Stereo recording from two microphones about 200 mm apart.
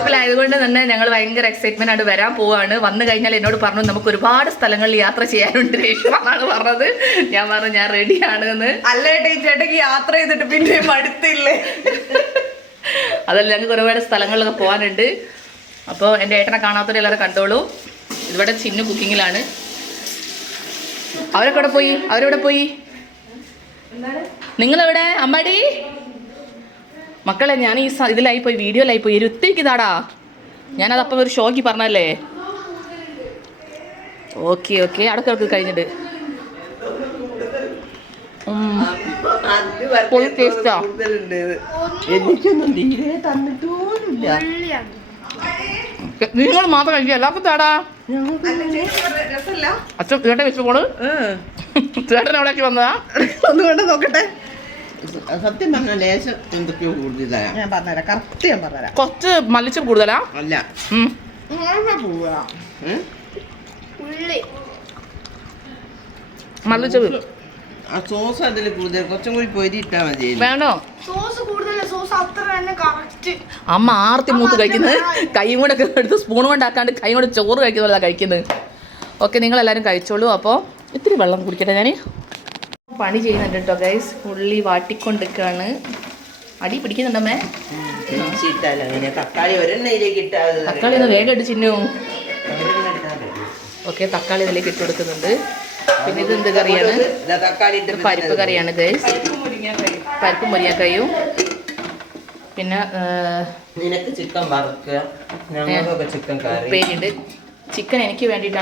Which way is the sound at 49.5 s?
5° left (ahead or behind).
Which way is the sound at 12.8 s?
5° left (ahead or behind).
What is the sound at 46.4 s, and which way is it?
Speech, 15° left (ahead or behind).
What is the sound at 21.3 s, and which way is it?
Speech, 10° left (ahead or behind).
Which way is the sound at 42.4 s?
20° left (ahead or behind).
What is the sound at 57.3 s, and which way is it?
Speech, 30° left (ahead or behind).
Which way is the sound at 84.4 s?
10° left (ahead or behind).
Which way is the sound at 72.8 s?
Centre (ahead or behind).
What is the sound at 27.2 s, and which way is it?
A woman's voice, 15° left (ahead or behind).